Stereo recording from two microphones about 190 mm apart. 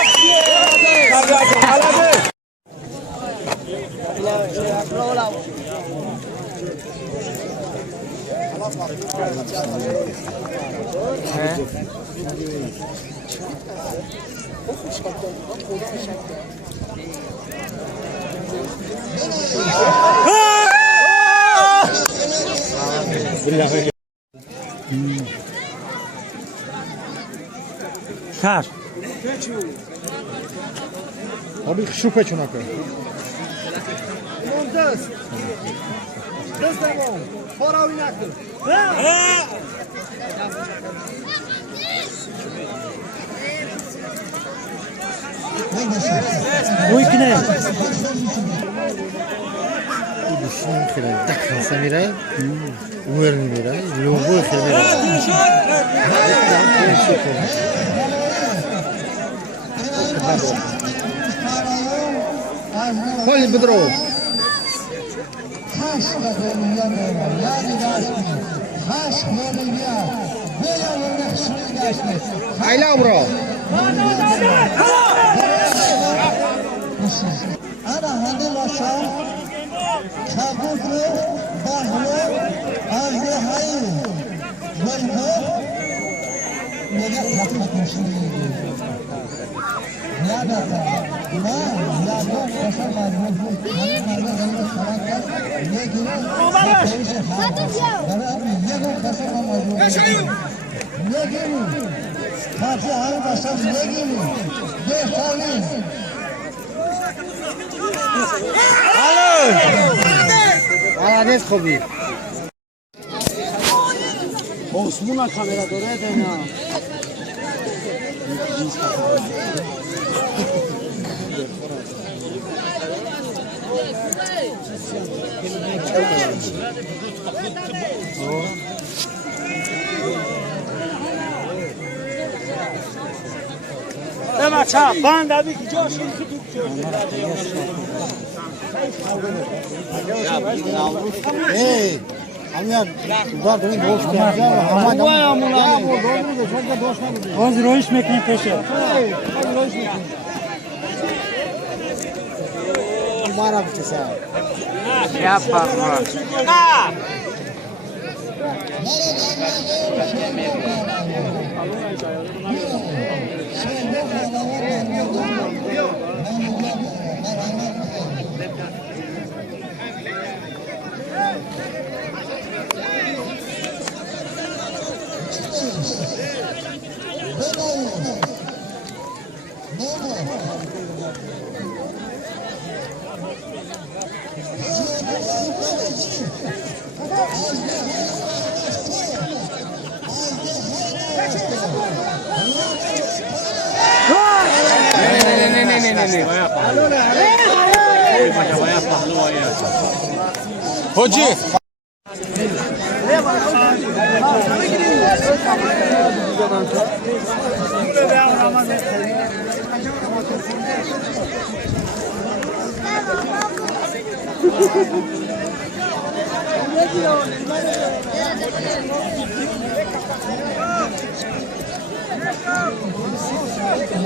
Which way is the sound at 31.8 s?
50° right (ahead or behind).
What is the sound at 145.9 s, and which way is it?
Speech, 55° right (ahead or behind).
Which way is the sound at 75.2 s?
50° right (ahead or behind).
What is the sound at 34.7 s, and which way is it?
Speech, 50° right (ahead or behind).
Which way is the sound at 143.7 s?
50° right (ahead or behind).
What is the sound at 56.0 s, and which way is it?
Speech, 60° left (ahead or behind).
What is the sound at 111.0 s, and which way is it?
Speech, 50° right (ahead or behind).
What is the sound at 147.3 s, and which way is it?
Speech, 15° right (ahead or behind).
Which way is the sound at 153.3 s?
30° right (ahead or behind).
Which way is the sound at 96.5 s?
35° right (ahead or behind).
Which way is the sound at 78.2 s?
35° left (ahead or behind).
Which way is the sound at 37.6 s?
50° right (ahead or behind).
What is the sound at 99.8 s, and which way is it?
Speech, 60° left (ahead or behind).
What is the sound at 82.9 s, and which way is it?
Speech, 15° left (ahead or behind).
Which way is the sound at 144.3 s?
30° right (ahead or behind).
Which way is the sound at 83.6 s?
35° left (ahead or behind).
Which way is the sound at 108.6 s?
65° left (ahead or behind).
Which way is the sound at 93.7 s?
25° left (ahead or behind).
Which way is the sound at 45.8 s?
20° right (ahead or behind).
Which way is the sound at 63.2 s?
50° right (ahead or behind).